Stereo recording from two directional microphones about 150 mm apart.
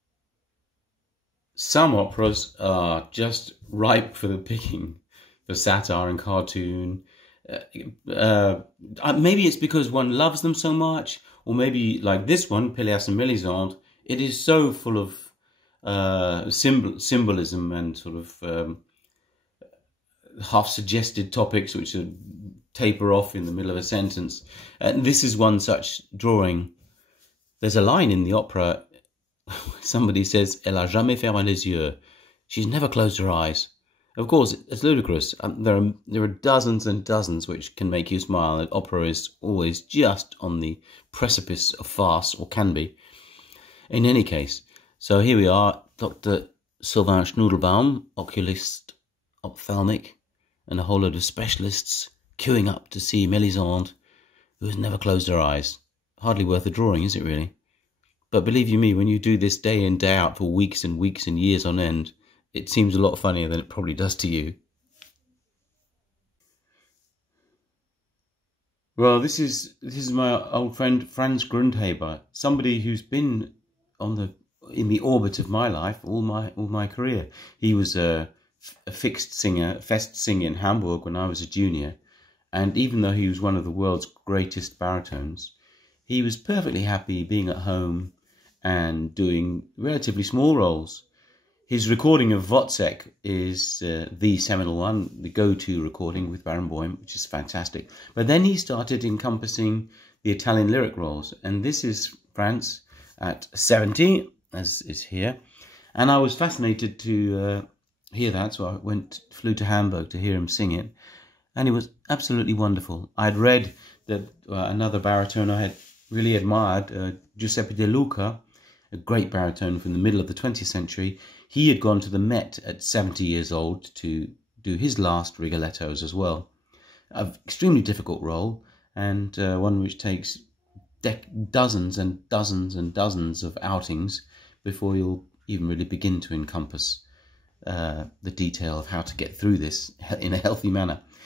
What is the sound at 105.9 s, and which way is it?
Speech, 25° left (ahead or behind).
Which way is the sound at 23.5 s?
40° left (ahead or behind).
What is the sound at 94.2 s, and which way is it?
Speech, 25° left (ahead or behind).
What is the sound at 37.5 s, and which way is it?
Speech, 40° left (ahead or behind).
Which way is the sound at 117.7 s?
25° left (ahead or behind).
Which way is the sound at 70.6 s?
25° left (ahead or behind).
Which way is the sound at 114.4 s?
35° left (ahead or behind).